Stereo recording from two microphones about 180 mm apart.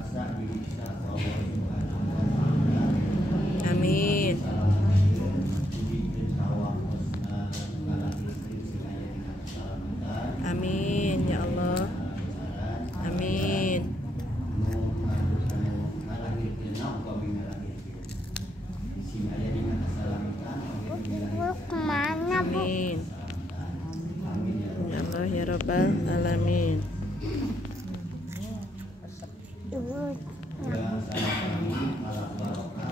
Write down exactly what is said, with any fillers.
Amin. Amin ya Allah. Amin. Amin. Ya Allah ya Rabbal Alamin.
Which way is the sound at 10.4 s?
45° left (ahead or behind).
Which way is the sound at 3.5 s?
50° left (ahead or behind).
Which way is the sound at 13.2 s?
50° left (ahead or behind).